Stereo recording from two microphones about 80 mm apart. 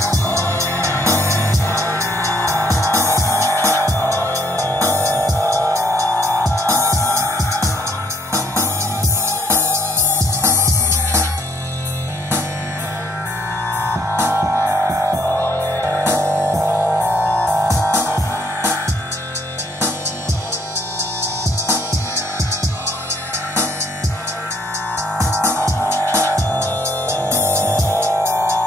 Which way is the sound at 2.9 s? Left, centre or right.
Right.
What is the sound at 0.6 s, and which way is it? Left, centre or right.
Music, right.